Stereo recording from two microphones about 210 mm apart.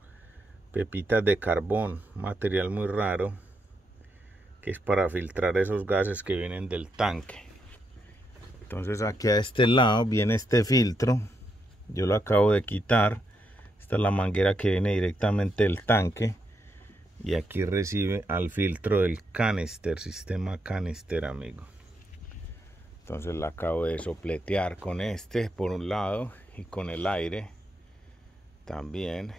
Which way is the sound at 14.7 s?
5° left (ahead or behind).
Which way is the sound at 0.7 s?
10° right (ahead or behind).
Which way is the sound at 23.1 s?
10° left (ahead or behind).